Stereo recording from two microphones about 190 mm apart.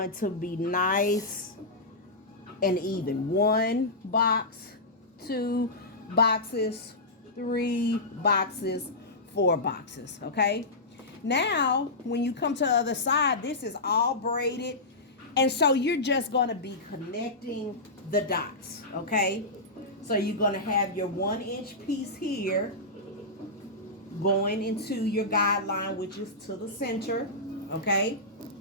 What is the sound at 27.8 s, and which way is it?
Speech, 70° left (ahead or behind).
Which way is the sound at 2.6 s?
50° left (ahead or behind).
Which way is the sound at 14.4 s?
65° left (ahead or behind).